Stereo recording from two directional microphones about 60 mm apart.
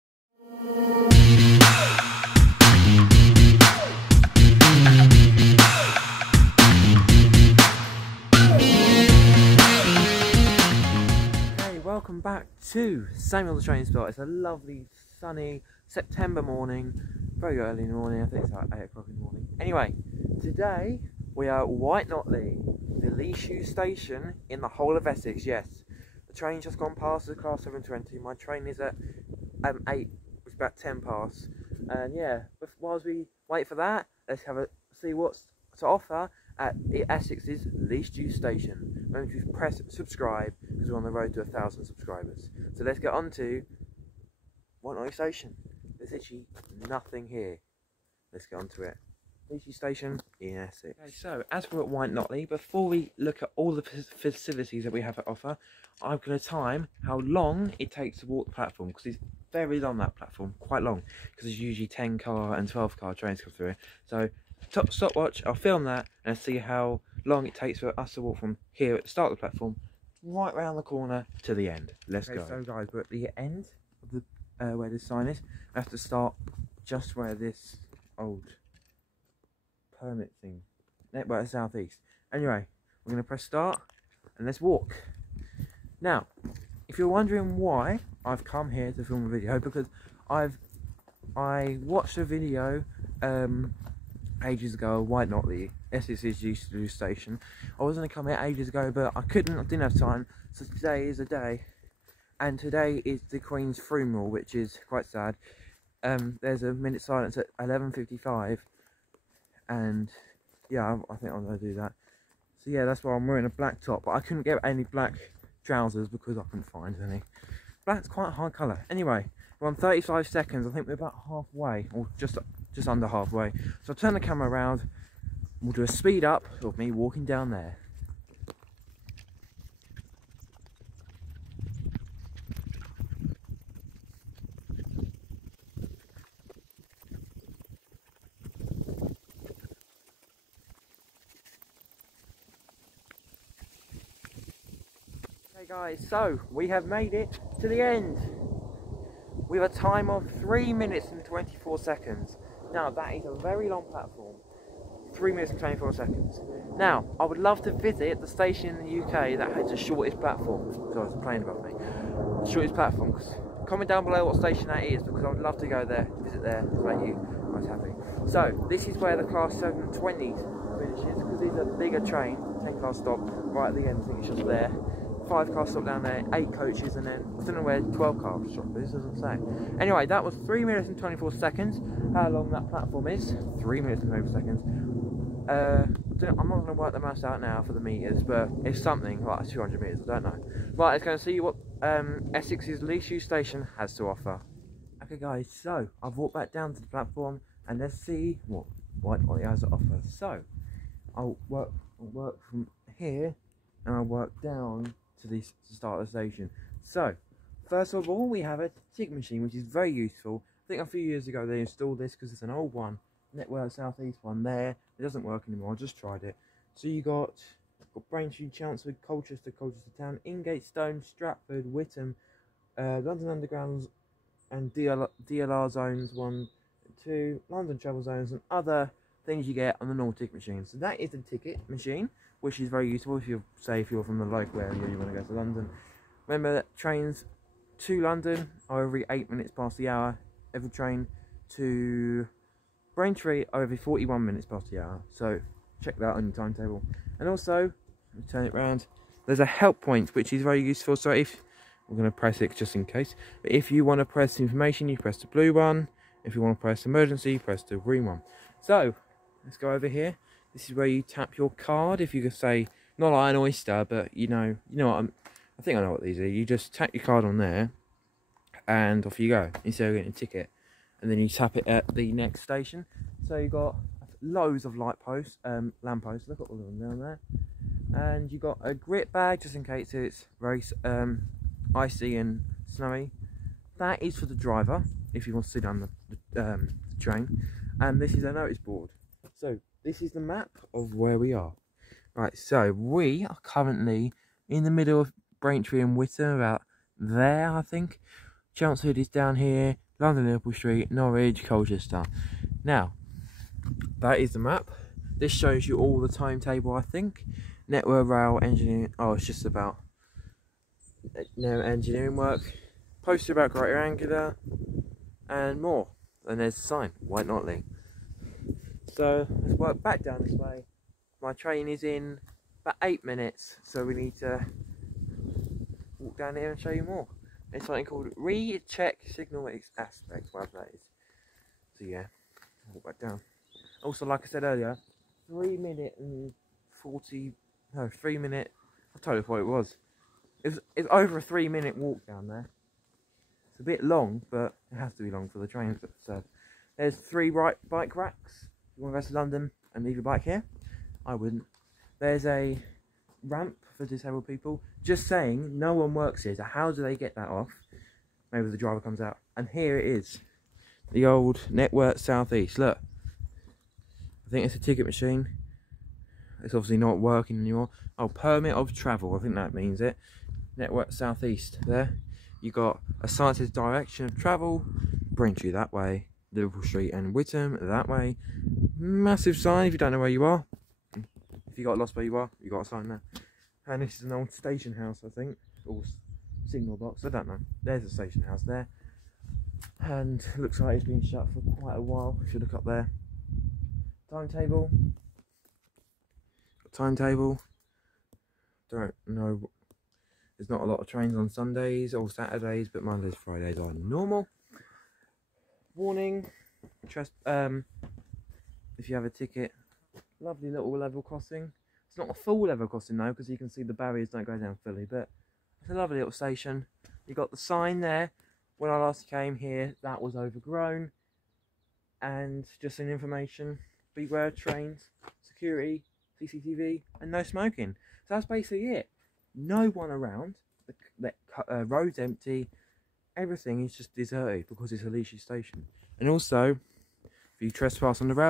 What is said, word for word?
Welcome back to Samuel the Train Spot. It's a lovely sunny September morning, very early in the morning. I think it's like eight o'clock in the morning. Anyway, today we are at White Notley, the Lee Shoe station in the whole of Essex. Yes, the train's just gone past the class seven twenty. My train is at um, eight, it's about ten past. And yeah, whilst we wait for that, let's have a see what's to offer at Essex's Lee Shoe station. Remember to press subscribe because we're on the road to a thousand subscribers. So let's get on to White Notley station. There's actually nothing here. Let's get on to it. Lee Shoe station in Essex. Okay, so as we're at White Notley, before we look at all the facilities that we have to offer, I'm going to time how long it takes to walk the platform, because it's very long, that platform, quite long, because there's usually ten car and twelve car trains come through it. So top stopwatch, I'll film that and see how long it takes for us to walk from here at the start of the platform right round the corner to the end. Let's okay, go. So guys, we're at the end of the uh, where this sign is. I have to start just where this old permit thing, well, southeast. Anyway, we're going to press start and let's walk. Now, if you're wondering why I've come here to film a video, because I've I watched a video um, ages ago of White Notley, Essex's used to do station. I was going to come here ages ago, but I couldn't, I didn't have time. So today is a day, and today is the Queen's funeral, which is quite sad. Um, there's a minute silence at eleven fifty-five, and yeah, I, I think I'm going to do that. So yeah, that's why I'm wearing a black top, but I couldn't get any black trousers because I couldn't find any. Black's quite a high colour. Anyway, we're on thirty-five seconds. I think we're about halfway, or just just under halfway. So I'll turn the camera around. We'll do a speed up of me walking down there. Okay guys, so we have made it to the end with a time of three minutes and twenty-four seconds. Now that is a very long platform. three minutes and twenty-four seconds. Now, I would love to visit the station in the U K that has the shortest platform. Sorry, it's a plane above me. The shortest platform. Comment down below what station that is, because I would love to go there, visit there, to make you guys happy. So, this is where the class seven twenty finishes, because these are a bigger train. ten car stop right at the end, I think it's just there. five car stop down there, eight coaches, and then I don't know where twelve car stop is, doesn't say. Anyway, that was three minutes and twenty-four seconds. How long that platform is? three minutes and twenty-four seconds. Uh, I'm not going to work the maths out now for the meters, but it's something like two hundred meters, I don't know. Right, let's go and see what um, Essex's Lee Shoe station has to offer. Okay guys, so I've walked back down to the platform and let's see what White Notley has to offer. So, I'll work, I'll work from here and I'll work down to the to start of the station. So, first of all, we have a ticket machine, which is very useful. I think a few years ago they installed this because it's an old one. Network Southeast one there, it doesn't work anymore. I just tried it. So you got got Braintree, Chelmsford, Colchester, Colchester Town, Ingatestone, Stratford, Witham, Uh, London Underground and D L R zones one and two, London travel zones and other things you get on the normal ticket machine. So that is the ticket machine, which is very useful if you say if you're from the local area you want to go to London. Remember that trains to London are every eight minutes past the hour. Every train to Braintree are every forty-one minutes past the hour. So check that on your timetable. And also, turn it round, there's a help point which is very useful. So if we're going to press it just in case, but if you want to press information, you press the blue one. If you want to press emergency, press the green one. So let's go over here. This is where you tap your card. If you could say, not like an Oyster, but you know, you know what I'm, I think I know what these are. You just tap your card on there, and off you go, instead of getting a ticket. And then you tap it at the next station. So you've got loads of light posts, um, lamp posts, look at all of them down there. And you've got a grit bag, just in case it's very um, icy and snowy. That is for the driver, if you want to sit on the, the um, train. And this is a notice board. So this is the map of where we are. Right, so we are currently in the middle of Braintree and Whitton, about there, I think. Chelmsford is down here, London Liverpool Street, Norwich, Colchester. Now, that is the map. This shows you all the timetable, I think. Network Rail Engineering, oh, it's just about no engineering work. Poster about Greater Anglia, and more. And there's a sign, White Notley. So let's work back down this way. My train is in about eight minutes, so we need to walk down here and show you more. It's something called Recheck Signal Aspect, whatever that is. So yeah, walk back down. Also, like I said earlier, three minute and forty, no, three minute, I told you what it was. It's, it's over a three minute walk down there. It's a bit long, but it has to be long for the trains. So there's three right bike racks. If you want to go to London and leave your bike here, I wouldn't. There's a ramp for disabled people. Just saying, no one works here, so how do they get that off? Maybe the driver comes out. And here it is, the old Network South East. Look, I think it's a ticket machine. It's obviously not working anymore. Oh, permit of travel, I think that means it. Network South East there. You got a sign says direction of travel, Braintree that way, Liverpool Street and Whitton that way. Massive sign if you don't know where you are. If you got lost where you are, you got a sign there. And this is an old station house, I think, or signal box, I don't know. There's a station house there. And it looks like it's been shut for quite a while, if you look up there. Timetable. Timetable. Don't know. There's not a lot of trains on Sundays or Saturdays, but Mondays, Fridays are normal. Warning. Trust, um, if you have a ticket. Lovely little level crossing. It's not a full level crossing though, because you can see the barriers don't go down fully, but it's a lovely little station. You got the sign there. When I last came here, that was overgrown. And just some information, beware trains, security, C C T V, and no smoking. So that's basically it. No one around, the, the uh, road's empty, everything is just deserted because it's a leisure station. And also, if you trespass on the rail,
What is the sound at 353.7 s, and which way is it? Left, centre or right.
Speech, left.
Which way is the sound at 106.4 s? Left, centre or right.
Left.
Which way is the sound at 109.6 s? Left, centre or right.
Left.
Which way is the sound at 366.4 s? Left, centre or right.
Left.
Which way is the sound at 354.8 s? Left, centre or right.
Left.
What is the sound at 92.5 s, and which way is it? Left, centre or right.
Speech, left.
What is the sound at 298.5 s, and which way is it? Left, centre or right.
Speech, right.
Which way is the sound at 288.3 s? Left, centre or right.
Left.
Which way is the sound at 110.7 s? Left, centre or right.
Left.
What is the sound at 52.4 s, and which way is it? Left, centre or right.
Speech, centre.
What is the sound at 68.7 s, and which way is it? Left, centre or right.
Speech, centre.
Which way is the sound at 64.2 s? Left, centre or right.
Centre.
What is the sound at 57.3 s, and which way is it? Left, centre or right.
Speech, centre.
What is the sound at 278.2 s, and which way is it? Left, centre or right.
Speech, left.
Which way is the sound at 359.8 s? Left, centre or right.
Left.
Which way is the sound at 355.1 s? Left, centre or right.
Left.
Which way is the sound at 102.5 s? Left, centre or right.
Left.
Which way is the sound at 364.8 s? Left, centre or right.
Left.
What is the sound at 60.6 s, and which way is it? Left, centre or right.
Speech, left.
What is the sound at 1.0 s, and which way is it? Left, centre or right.
Music, centre.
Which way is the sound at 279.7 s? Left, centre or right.
Centre.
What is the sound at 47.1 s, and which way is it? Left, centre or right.
Speech, left.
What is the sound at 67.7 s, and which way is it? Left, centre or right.
Speech, centre.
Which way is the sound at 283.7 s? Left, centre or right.
Left.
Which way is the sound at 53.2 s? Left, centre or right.
Centre.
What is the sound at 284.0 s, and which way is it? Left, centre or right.
Speech, centre.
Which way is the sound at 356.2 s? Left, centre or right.
Left.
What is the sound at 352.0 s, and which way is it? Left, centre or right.
Speech, left.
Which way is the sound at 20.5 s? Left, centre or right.
Left.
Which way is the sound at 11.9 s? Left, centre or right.
Centre.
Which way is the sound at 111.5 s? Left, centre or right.
Left.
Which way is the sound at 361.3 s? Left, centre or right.
Centre.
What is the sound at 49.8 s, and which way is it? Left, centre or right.
Speech, centre.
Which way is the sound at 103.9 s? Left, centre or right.
Centre.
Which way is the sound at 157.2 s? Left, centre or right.
Centre.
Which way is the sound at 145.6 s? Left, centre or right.
Left.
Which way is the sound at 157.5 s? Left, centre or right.
Centre.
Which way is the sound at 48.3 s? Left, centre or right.
Left.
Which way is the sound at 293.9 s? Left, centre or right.
Centre.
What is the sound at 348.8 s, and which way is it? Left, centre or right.
Speech, centre.